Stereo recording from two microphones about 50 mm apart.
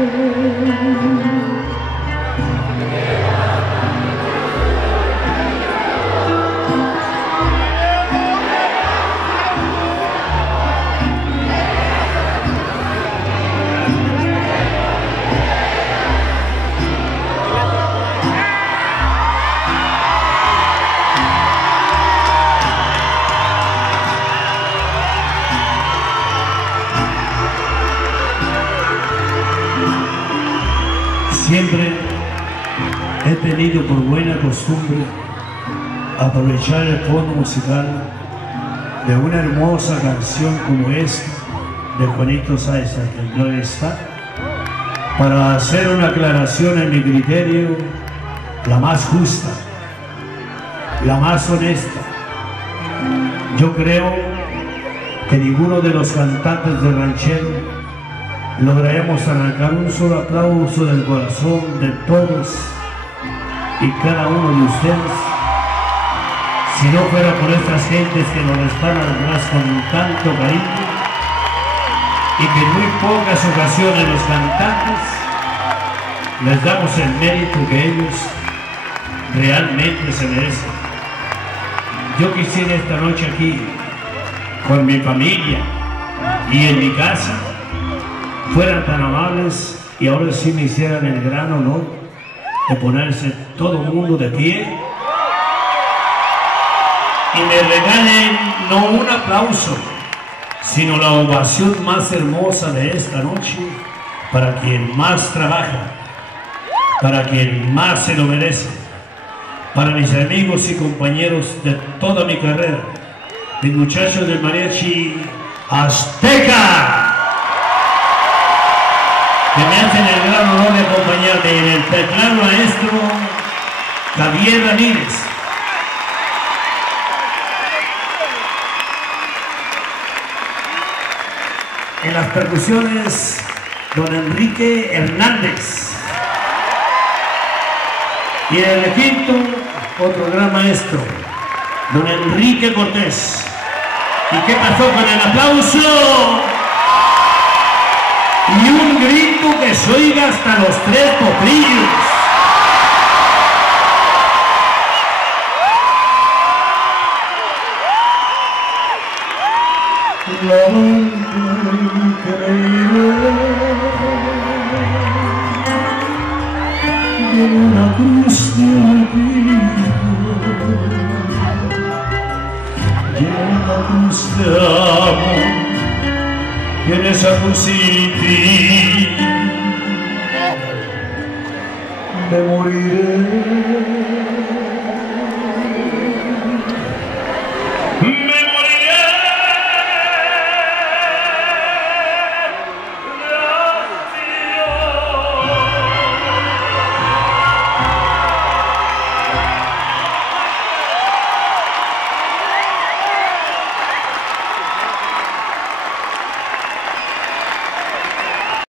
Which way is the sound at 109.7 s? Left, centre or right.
Left.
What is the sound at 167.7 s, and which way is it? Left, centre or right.
Music, left.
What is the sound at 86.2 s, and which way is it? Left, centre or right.
Music, left.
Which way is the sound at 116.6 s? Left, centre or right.
Centre.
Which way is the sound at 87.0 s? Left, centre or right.
Left.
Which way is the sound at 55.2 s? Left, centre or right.
Left.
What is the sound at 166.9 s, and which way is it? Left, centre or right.
Music, right.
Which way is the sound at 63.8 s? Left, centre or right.
Left.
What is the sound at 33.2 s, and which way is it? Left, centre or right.
A man's voice, left.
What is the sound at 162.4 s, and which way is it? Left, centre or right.
Vehicle, left.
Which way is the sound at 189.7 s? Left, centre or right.
Left.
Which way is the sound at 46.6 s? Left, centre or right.
Left.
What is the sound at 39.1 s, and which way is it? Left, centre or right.
A man's voice, left.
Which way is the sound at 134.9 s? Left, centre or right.
Left.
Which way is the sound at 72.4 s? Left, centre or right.
Left.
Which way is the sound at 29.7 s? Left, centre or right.
Left.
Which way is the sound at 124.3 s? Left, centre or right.
Left.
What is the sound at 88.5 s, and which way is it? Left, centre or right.
A man's voice, left.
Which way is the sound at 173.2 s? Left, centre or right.
Left.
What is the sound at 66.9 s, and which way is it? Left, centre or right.
A man's voice, left.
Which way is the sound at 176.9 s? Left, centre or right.
Left.